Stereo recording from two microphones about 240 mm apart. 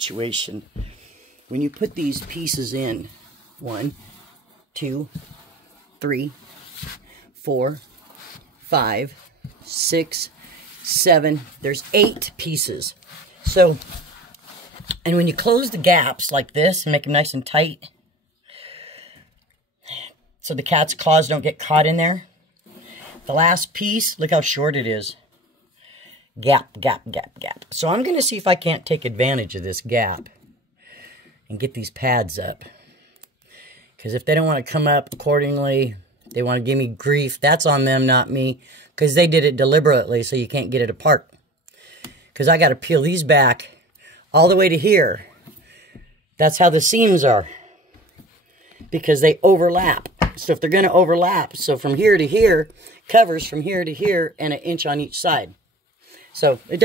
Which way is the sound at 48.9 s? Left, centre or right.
Right.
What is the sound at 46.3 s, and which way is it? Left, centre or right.
Speech, right.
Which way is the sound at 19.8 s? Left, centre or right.
Right.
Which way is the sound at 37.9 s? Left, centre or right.
Right.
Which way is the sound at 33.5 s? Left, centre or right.
Right.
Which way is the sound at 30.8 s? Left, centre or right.
Right.